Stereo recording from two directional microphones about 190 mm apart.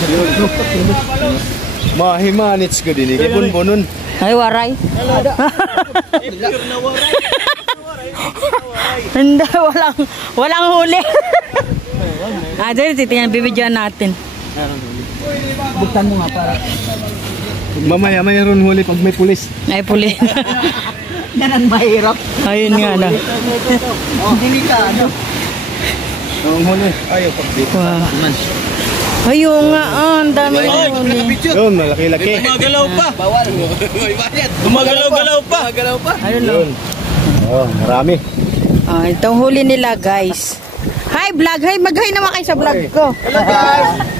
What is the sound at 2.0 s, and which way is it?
Speech, 55° left (ahead or behind).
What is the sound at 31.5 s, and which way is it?
Speech, 40° right (ahead or behind).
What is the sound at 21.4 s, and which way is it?
A woman's voice, 30° left (ahead or behind).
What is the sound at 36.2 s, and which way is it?
Speech, 20° right (ahead or behind).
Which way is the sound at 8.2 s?
10° right (ahead or behind).